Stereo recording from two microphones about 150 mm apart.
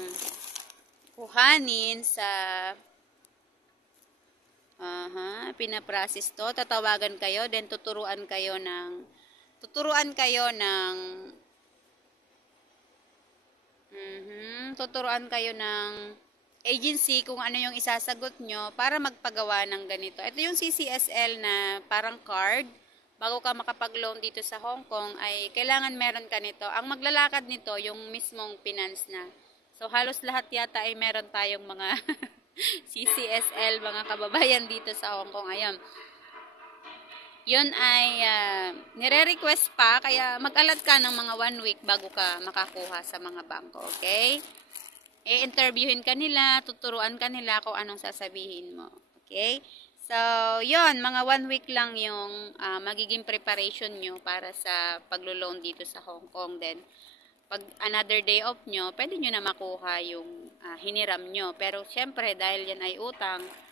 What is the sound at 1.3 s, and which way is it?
A woman's voice, 10° left (ahead or behind).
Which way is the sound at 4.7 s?
15° left (ahead or behind).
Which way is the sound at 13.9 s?
15° left (ahead or behind).